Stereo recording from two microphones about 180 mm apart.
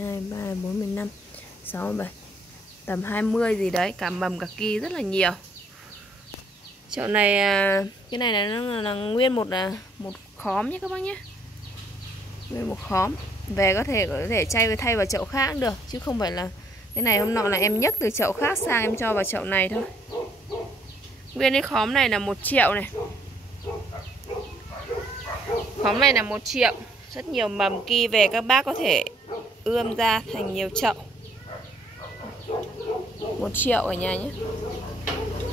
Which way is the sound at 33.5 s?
10° left (ahead or behind).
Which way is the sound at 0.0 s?
15° left (ahead or behind).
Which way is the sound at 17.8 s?
15° left (ahead or behind).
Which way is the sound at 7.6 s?
15° left (ahead or behind).